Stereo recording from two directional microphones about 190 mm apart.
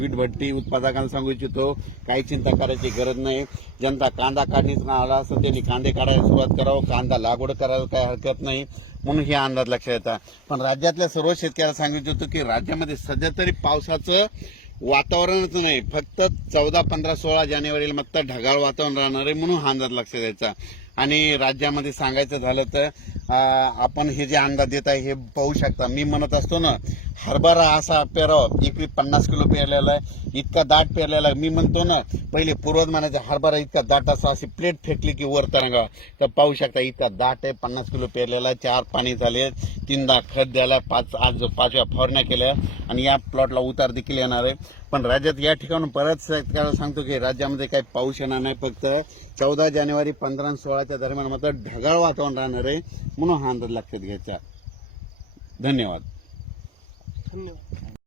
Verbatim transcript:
भट्टी उत्पादकांना सांगू इच्छितो, काही चिंता करायची गरज नाही. जनता कांदा काढणीच आला असं त्यांनी कांदे काढायला सुरुवात करावं, कांदा लागवड करायला काही हरकत नाही म्हणून हे अंदाज लक्षात येतात. पण राज्यातल्या सर्व शेतकऱ्यांना सांगू इच्छितो की राज्यामध्ये सध्या तरी पावसाचं वातावरणच नाही, फक्त चौदा पंधरा सोळा जानेवारीला मात्र ढगाळ वातावरण राहणार आहे म्हणून हा अंदाज लक्षात द्यायचा. आणि राज्यामध्ये सांगायचं झालं तर आपण हे जे अंदाज देत आहे हे पाहू शकता. मी म्हणत असतो ना, हरभरा असा पेरावा एकरी पन्नास किलो पेरलेला आहे, इतका दाट पेरलेला आहे. मी म्हणतो ना, पहिले पूर्वजमानाचा हरभरा इतका दाट असा अशी प्लेट फेकली की वर तरंगा, तर पाहू शकता इतका दाट आहे. पन्नास किलो पेरलेला आहे, चार पाणी झाले, तीनदा खत द्यायला, पाच आज पाचव्या फवारण्या केल्या आणि या प्लॉटला उतार देखील येणार आहे. पण राज्यात या ठिकाणून परत शेतकऱ्याला सांगतो की राज्यामध्ये काही पाऊस येणार नाही, फक्त चौदा जानेवारी पंधरा आणि सोळाच्या दरम्यान मात्र ढगाळ वातावरण राहणार आहे म्हणून हा अंदाज लक्षात घ्यायचा. धन्यवाद. धन्यवाद.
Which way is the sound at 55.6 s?
40° right (ahead or behind).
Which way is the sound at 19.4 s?
65° left (ahead or behind).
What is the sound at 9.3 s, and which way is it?
Speech, centre (ahead or behind).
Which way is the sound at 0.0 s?
40° right (ahead or behind).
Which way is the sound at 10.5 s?
30° left (ahead or behind).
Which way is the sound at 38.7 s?
40° left (ahead or behind).